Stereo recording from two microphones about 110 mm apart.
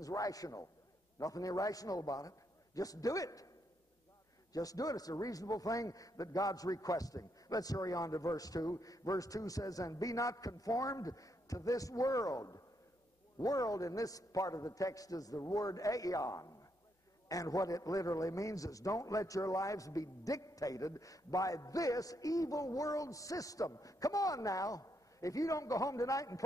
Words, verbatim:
It's rational. Nothing irrational about it. Just do it. Just do it. It's a reasonable thing that God's requesting. Let's hurry on to verse two. Verse two says, and be not conformed to this world. World in this part of the text is the word aeon. And what it literally means is don't let your lives be dictated by this evil world system. Come on now. If you don't go home tonight and pray,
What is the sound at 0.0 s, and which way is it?
A man's voice, 35° left (ahead or behind).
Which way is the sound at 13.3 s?
35° left (ahead or behind).